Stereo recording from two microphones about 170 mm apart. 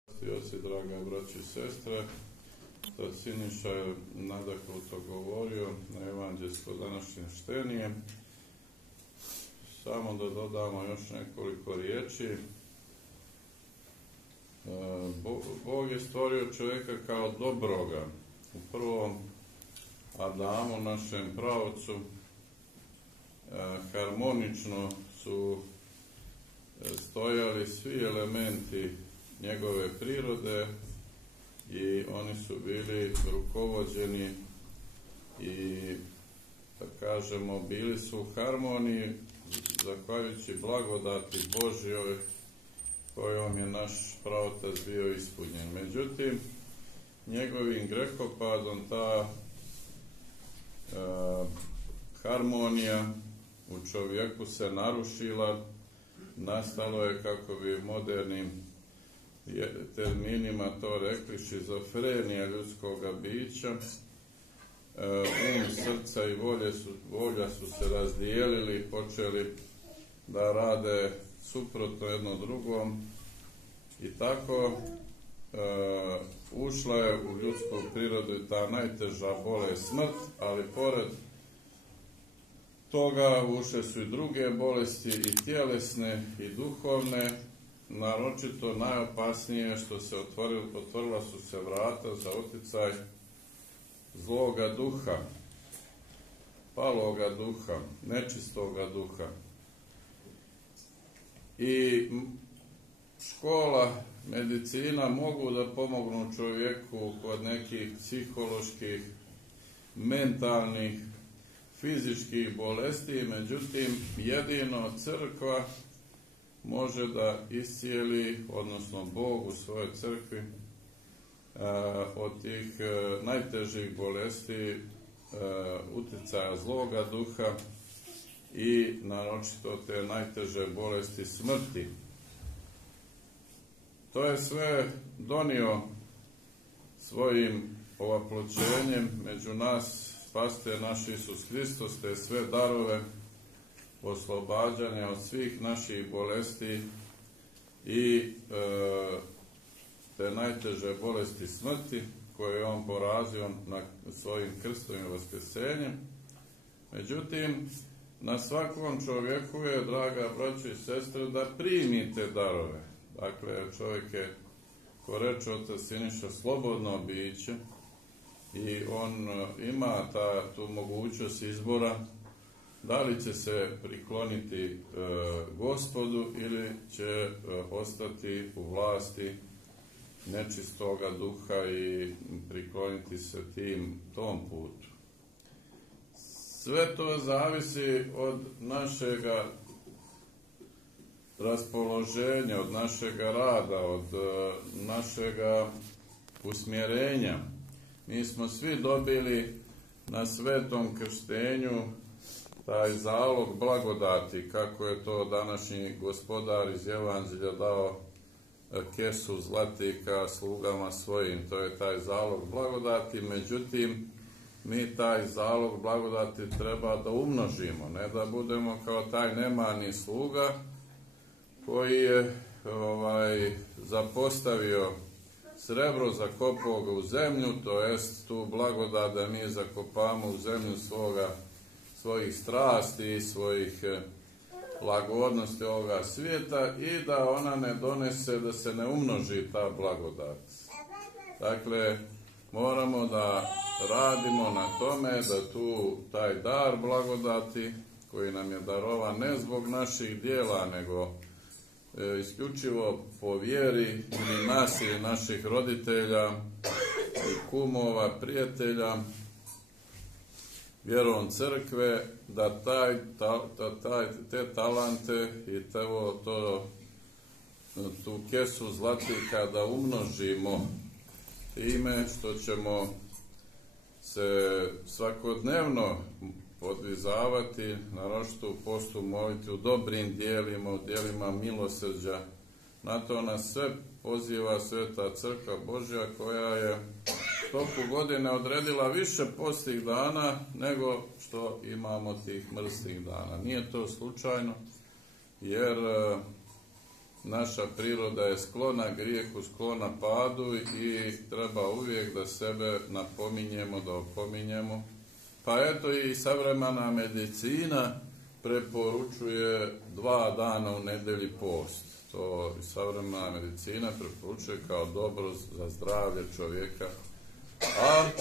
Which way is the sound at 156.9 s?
15° left (ahead or behind).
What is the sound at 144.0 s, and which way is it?
A man's voice, 15° left (ahead or behind).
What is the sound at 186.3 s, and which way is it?
A man's voice, 15° left (ahead or behind).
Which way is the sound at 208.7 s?
20° left (ahead or behind).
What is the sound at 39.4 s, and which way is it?
Camera, 35° left (ahead or behind).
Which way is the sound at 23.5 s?
15° left (ahead or behind).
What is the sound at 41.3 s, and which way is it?
Speech, 30° left (ahead or behind).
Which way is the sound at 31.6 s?
15° left (ahead or behind).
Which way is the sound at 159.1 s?
15° left (ahead or behind).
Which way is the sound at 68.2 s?
15° left (ahead or behind).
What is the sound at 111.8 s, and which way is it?
A man's voice, 15° left (ahead or behind).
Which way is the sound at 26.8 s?
15° left (ahead or behind).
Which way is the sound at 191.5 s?
15° left (ahead or behind).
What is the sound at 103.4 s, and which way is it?
A man's voice, 15° left (ahead or behind).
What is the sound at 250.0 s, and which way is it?
Speech, 20° left (ahead or behind).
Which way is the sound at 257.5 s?
20° left (ahead or behind).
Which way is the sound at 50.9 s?
20° left (ahead or behind).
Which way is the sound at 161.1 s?
15° left (ahead or behind).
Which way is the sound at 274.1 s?
20° left (ahead or behind).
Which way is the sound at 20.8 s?
10° left (ahead or behind).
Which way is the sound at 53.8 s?
15° left (ahead or behind).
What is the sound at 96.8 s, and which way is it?
A man's voice, 15° left (ahead or behind).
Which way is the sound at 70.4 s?
15° left (ahead or behind).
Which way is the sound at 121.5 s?
15° left (ahead or behind).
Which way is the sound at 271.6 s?
20° left (ahead or behind).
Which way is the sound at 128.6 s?
15° left (ahead or behind).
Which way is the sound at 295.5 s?
20° left (ahead or behind).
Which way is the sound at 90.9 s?
15° left (ahead or behind).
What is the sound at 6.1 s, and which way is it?
A man's voice, 15° left (ahead or behind).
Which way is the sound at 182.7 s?
15° left (ahead or behind).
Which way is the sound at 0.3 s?
15° left (ahead or behind).